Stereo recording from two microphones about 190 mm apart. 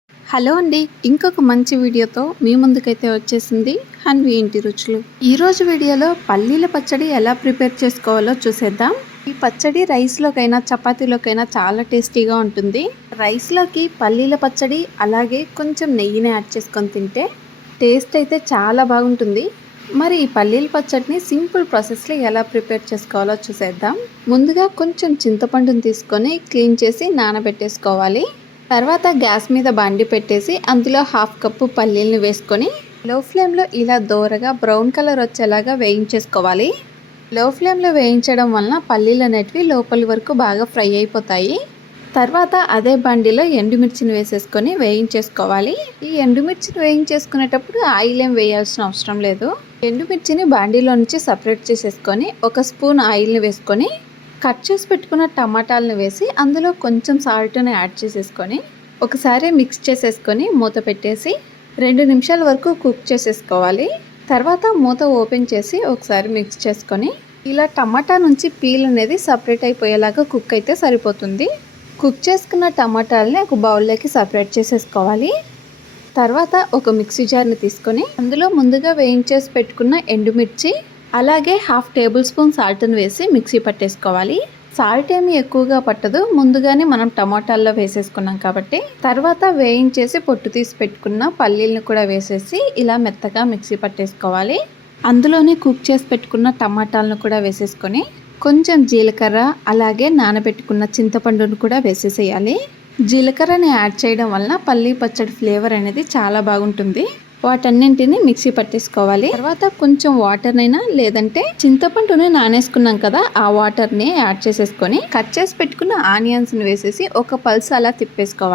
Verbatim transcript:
Hello అండి, ఇంకొక మంచి వీడియోతో మీ ముందుకైతే వచ్చేసింది హన్వి ఇంటి రుచులు. ఈరోజు వీడియోలో పల్లీల పచ్చడి ఎలా ప్రిపేర్ చేసుకోవాలో చూసేద్దాం. ఈ పచ్చడి రైస్లోకైనా చపాతీలోకైనా చాలా టేస్టీగా ఉంటుంది. రైస్లోకి పల్లీల పచ్చడి అలాగే కొంచెం నెయ్యిని యాడ్ చేసుకొని తింటే టేస్ట్ అయితే చాలా బాగుంటుంది. మరి ఈ పల్లీల పచ్చడిని సింపుల్ ప్రాసెస్లో ఎలా ప్రిపేర్ చేసుకోవాలో చూసేద్దాం. ముందుగా కొంచెం చింతపండుని తీసుకొని క్లీన్ చేసి నానబెట్టేసుకోవాలి. తర్వాత గ్యాస్ మీద బండి పెట్టేసి అందులో హాఫ్ కప్పు పల్లీలను వేసుకొని లో ఫ్లేమ్లో ఇలా దోరగా బ్రౌన్ కలర్ వచ్చేలాగా వేయించేసుకోవాలి. లో ఫ్లేమ్లో వేయించడం వలన పల్లీలు అనేటివి లోపలి వరకు బాగా ఫ్రై అయిపోతాయి. తర్వాత అదే బండిలో ఎండుమిర్చిని వేసేసుకొని వేయించేసుకోవాలి. ఈ ఎండుమిర్చిని వేయించేసుకునేటప్పుడు ఆయిల్ ఏం వేయాల్సిన అవసరం లేదు. ఎండుమిర్చిని బండిలో నుంచి సపరేట్ చేసేసుకొని ఒక స్పూన్ ఆయిల్ని వేసుకొని కట్ చేసి పెట్టుకున్న టమాటాలను వేసి అందులో కొంచెం సాల్ట్ని యాడ్ చేసేసుకొని ఒకసారి మిక్స్ చేసేసుకొని మూత పెట్టేసి రెండు నిమిషాల వరకు కుక్ చేసేసుకోవాలి. తర్వాత మూత ఓపెన్ చేసి ఒకసారి మిక్స్ చేసుకొని ఇలా టమాటా నుంచి పీల్ అనేది సపరేట్ అయిపోయేలాగా కుక్ అయితే సరిపోతుంది. కుక్ చేసుకున్న టమాటాలని ఒక బౌల్లోకి సపరేట్ చేసేసుకోవాలి. తర్వాత ఒక మిక్సీ జార్ని తీసుకొని అందులో ముందుగా వేయించేసి పెట్టుకున్న ఎండుమిర్చి అలాగే హాఫ్ టేబుల్ స్పూన్ సాల్ట్ని వేసి మిక్సీ పట్టేసుకోవాలి. సాల్ట్ ఏమి ఎక్కువగా పట్టదు, ముందుగానే మనం టమాటాల్లో వేసేసుకున్నాం కాబట్టి. తర్వాత వేయించేసి పొట్టు తీసి పెట్టుకున్న పల్లీలను కూడా వేసేసి ఇలా మెత్తగా మిక్సీ పట్టేసుకోవాలి. అందులోనే కుక్ చేసి పెట్టుకున్న టమాటాలను కూడా వేసేసుకొని కొంచెం జీలకర్ర అలాగే నానబెట్టుకున్న చింతపండును కూడా వేసేసేయాలి. జీలకర్రని యాడ్ చేయడం వలన పల్లీ పచ్చడి ఫ్లేవర్ అనేది చాలా బాగుంటుంది. వాటన్నింటిని మిక్సీ పట్టేసుకోవాలి. తర్వాత కొంచెం వాటర్నైనా లేదంటే చింతపండుని నానేసుకున్నాం కదా, ఆ వాటర్ని యాడ్ చేసేసుకొని కట్ చేసి పెట్టుకున్న ఆనియన్స్ని వేసేసి ఒక పల్స్ అలా తిప్పేసుకోవాలి.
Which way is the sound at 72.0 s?
20° left (ahead or behind).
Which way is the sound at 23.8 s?
25° left (ahead or behind).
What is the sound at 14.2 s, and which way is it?
A woman's voice, 15° left (ahead or behind).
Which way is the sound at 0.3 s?
25° left (ahead or behind).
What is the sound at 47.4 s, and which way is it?
Speech, 20° left (ahead or behind).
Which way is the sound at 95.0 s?
25° left (ahead or behind).